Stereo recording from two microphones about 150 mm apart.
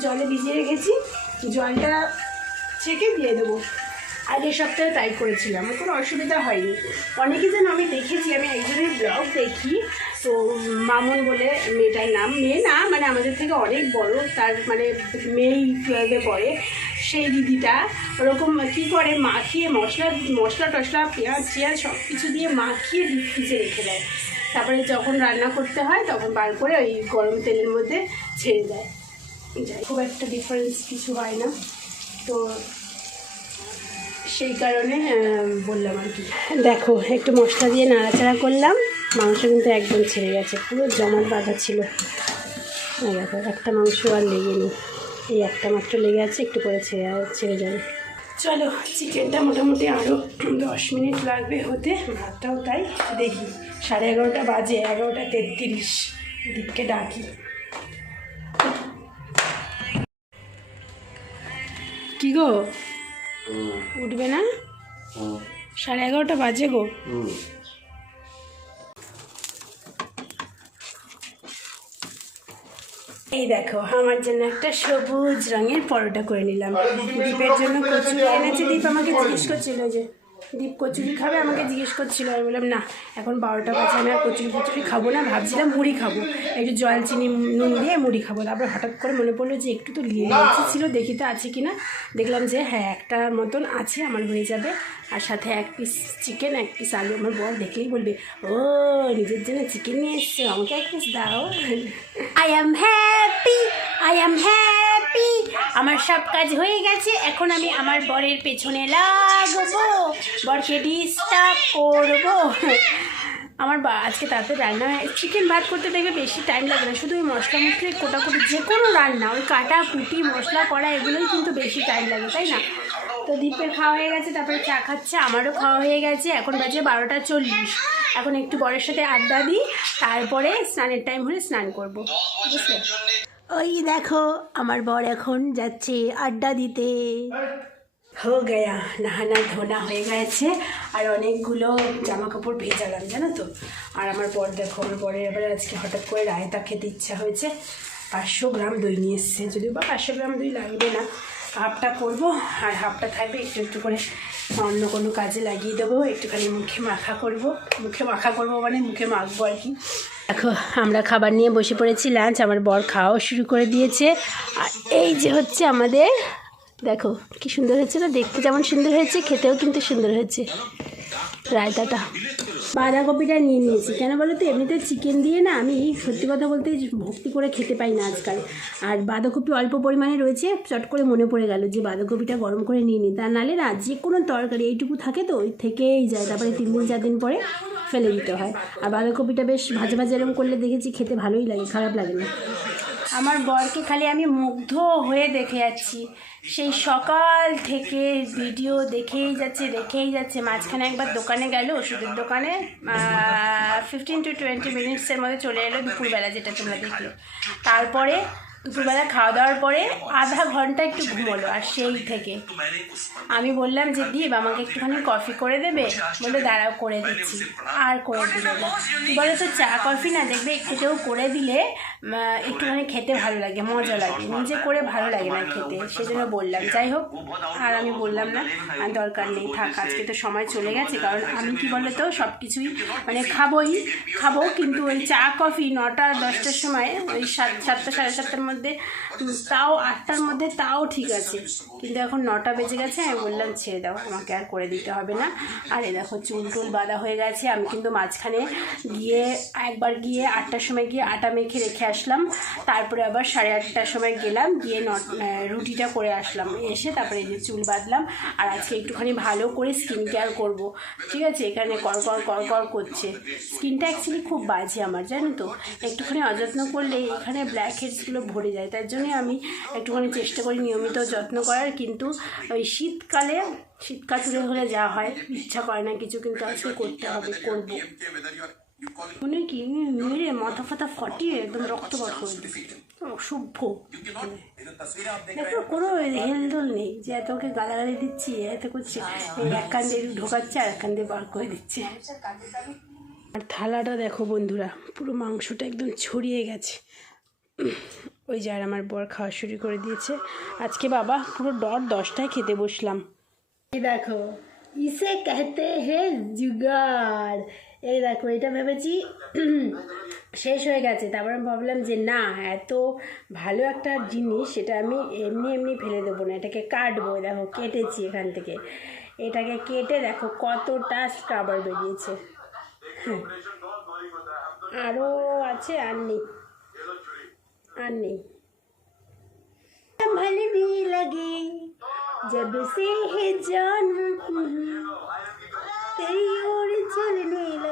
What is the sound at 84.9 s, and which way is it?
A woman's voice, 10° right (ahead or behind).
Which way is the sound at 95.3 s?
15° right (ahead or behind).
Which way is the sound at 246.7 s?
20° right (ahead or behind).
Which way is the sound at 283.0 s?
10° right (ahead or behind).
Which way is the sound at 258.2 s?
15° right (ahead or behind).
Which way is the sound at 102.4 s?
10° right (ahead or behind).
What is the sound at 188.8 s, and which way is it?
Speech, 5° left (ahead or behind).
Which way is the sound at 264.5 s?
15° right (ahead or behind).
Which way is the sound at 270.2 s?
15° right (ahead or behind).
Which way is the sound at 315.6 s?
10° right (ahead or behind).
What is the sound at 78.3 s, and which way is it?
A woman's voice, 15° right (ahead or behind).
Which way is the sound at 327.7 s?
10° right (ahead or behind).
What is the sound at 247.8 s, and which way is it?
A woman's voice, 15° right (ahead or behind).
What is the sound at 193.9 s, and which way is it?
A woman's voice, 10° right (ahead or behind).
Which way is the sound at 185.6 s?
5° left (ahead or behind).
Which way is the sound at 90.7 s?
10° right (ahead or behind).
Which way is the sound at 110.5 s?
10° right (ahead or behind).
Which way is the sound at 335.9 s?
Centre (ahead or behind).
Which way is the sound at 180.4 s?
5° left (ahead or behind).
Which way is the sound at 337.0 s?
Centre (ahead or behind).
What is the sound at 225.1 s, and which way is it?
A woman's voice, 15° right (ahead or behind).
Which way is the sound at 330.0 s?
Centre (ahead or behind).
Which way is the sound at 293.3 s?
10° right (ahead or behind).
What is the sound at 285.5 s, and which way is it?
A woman's voice, 15° right (ahead or behind).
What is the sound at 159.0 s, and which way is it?
Speech, 5° right (ahead or behind).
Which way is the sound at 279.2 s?
10° right (ahead or behind).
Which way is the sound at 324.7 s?
5° right (ahead or behind).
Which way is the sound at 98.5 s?
15° right (ahead or behind).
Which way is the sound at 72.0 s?
5° left (ahead or behind).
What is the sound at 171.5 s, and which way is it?
Speech, centre (ahead or behind).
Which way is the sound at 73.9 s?
15° right (ahead or behind).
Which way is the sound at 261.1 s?
10° right (ahead or behind).